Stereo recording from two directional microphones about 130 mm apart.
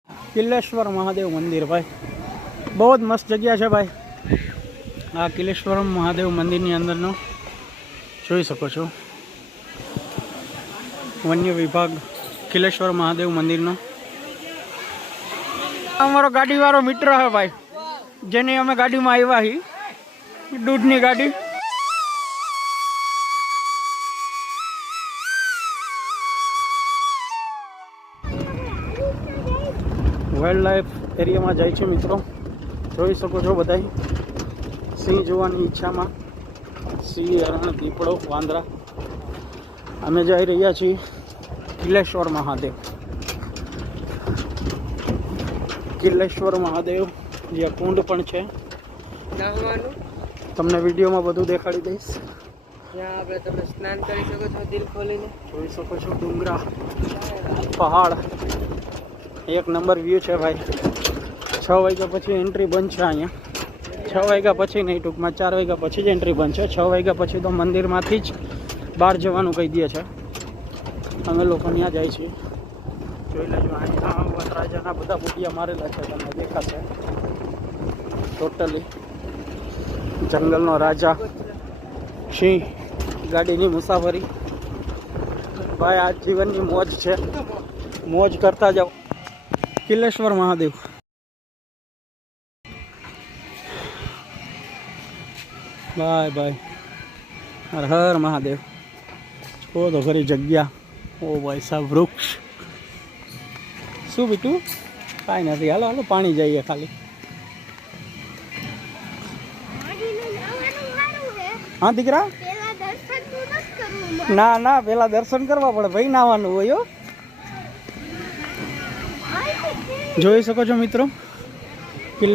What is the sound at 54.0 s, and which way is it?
Speech, 60° right (ahead or behind).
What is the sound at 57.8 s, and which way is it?
Speech, 30° right (ahead or behind).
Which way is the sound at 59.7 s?
30° right (ahead or behind).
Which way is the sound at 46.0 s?
25° right (ahead or behind).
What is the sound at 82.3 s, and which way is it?
Speech, 65° right (ahead or behind).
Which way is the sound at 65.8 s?
60° right (ahead or behind).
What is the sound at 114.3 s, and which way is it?
Speech, 5° right (ahead or behind).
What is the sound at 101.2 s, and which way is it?
Speech, 10° right (ahead or behind).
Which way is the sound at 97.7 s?
20° right (ahead or behind).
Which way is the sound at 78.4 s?
30° right (ahead or behind).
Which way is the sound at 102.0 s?
5° left (ahead or behind).